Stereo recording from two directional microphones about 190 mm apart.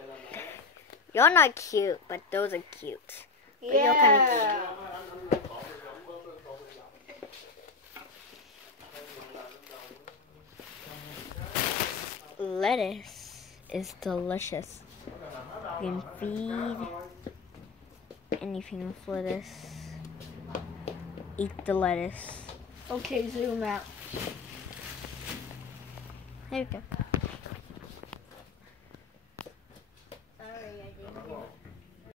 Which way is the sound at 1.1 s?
15° left (ahead or behind).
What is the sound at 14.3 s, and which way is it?
A woman's voice, 15° left (ahead or behind).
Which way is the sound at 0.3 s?
10° left (ahead or behind).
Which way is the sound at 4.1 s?
45° right (ahead or behind).